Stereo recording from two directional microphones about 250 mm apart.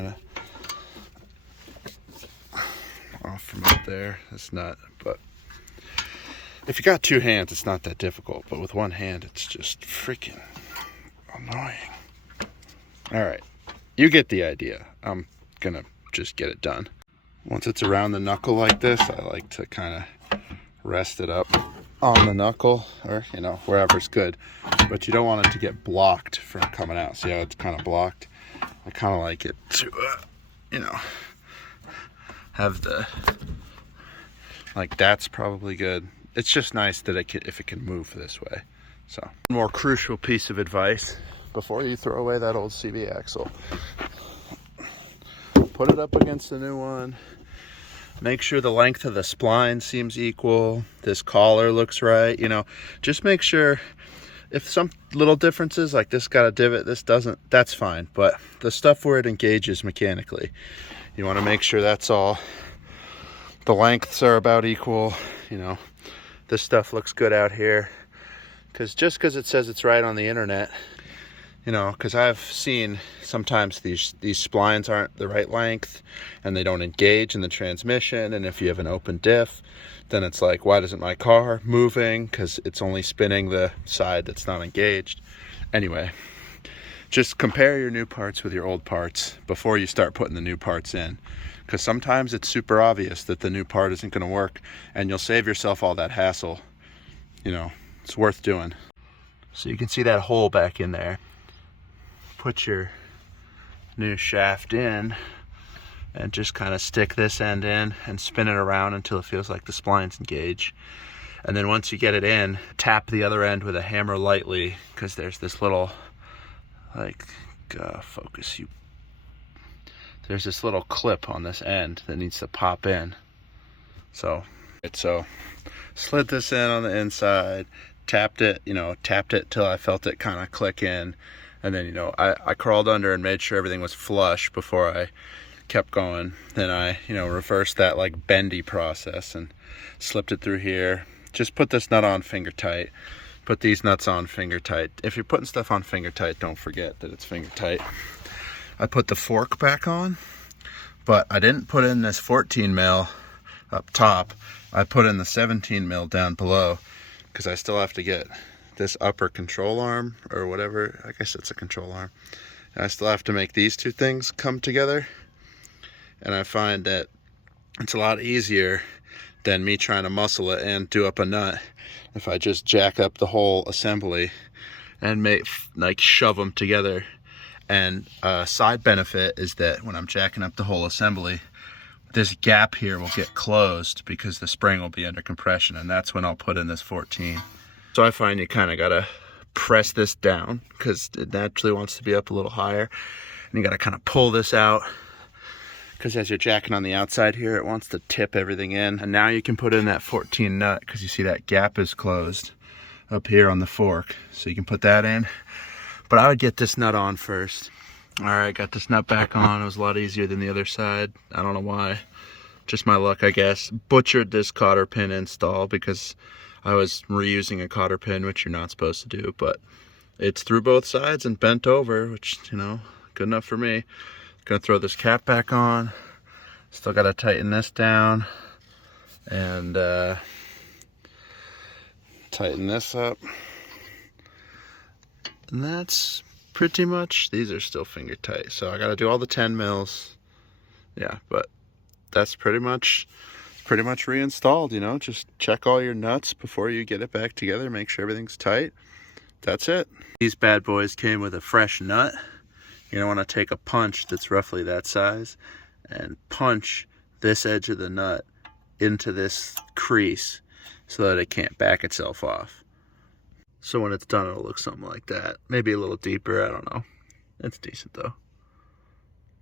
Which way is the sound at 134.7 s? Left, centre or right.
Centre.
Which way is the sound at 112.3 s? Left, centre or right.
Centre.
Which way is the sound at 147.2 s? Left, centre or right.
Centre.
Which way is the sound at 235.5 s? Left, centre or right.
Right.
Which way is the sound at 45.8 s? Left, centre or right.
Right.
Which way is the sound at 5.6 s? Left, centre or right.
Centre.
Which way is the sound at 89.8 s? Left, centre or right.
Centre.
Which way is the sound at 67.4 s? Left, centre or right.
Centre.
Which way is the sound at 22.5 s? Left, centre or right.
Right.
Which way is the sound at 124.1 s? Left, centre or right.
Centre.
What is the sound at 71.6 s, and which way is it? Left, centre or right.
Speech, centre.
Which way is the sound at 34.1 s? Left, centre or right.
Centre.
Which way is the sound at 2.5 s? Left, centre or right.
Centre.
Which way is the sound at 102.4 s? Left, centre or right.
Centre.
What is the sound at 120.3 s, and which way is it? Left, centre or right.
Speech, centre.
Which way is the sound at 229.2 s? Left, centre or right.
Centre.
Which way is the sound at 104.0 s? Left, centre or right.
Centre.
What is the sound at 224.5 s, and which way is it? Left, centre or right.
Speech, centre.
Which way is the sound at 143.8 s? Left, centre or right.
Centre.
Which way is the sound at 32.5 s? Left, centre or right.
Centre.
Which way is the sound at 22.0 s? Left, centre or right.
Centre.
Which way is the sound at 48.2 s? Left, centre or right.
Centre.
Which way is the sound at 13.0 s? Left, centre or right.
Centre.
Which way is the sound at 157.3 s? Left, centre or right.
Centre.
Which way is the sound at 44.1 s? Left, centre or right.
Right.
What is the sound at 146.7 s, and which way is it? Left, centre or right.
Speech, centre.